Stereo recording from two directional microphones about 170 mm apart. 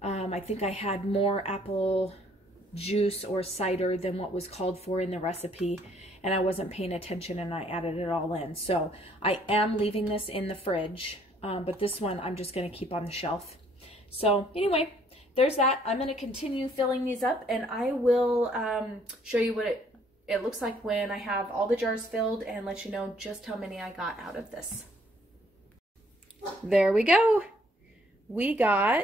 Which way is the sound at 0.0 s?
40° left (ahead or behind).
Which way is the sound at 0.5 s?
40° left (ahead or behind).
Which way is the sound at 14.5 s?
35° left (ahead or behind).